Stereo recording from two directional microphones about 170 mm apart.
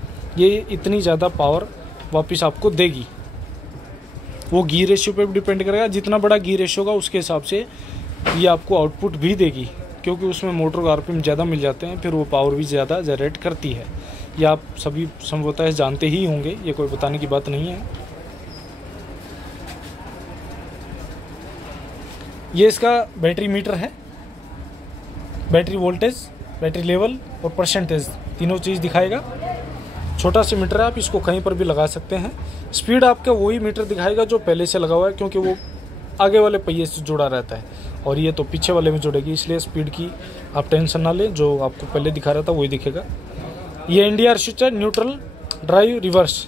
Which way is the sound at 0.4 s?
5° right (ahead or behind).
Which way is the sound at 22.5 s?
5° right (ahead or behind).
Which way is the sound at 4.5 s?
5° right (ahead or behind).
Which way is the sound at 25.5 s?
Centre (ahead or behind).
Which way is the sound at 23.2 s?
Centre (ahead or behind).